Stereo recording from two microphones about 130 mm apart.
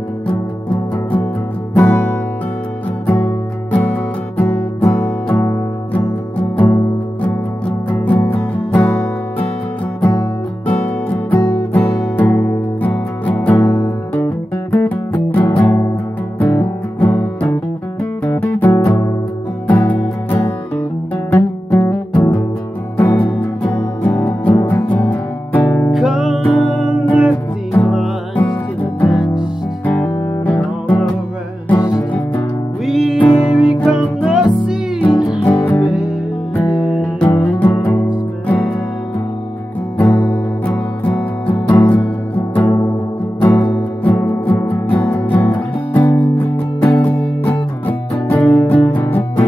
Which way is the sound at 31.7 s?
25° left (ahead or behind).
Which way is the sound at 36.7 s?
5° right (ahead or behind).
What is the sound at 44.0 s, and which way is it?
Music, 10° left (ahead or behind).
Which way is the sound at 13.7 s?
25° left (ahead or behind).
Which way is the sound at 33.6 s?
5° right (ahead or behind).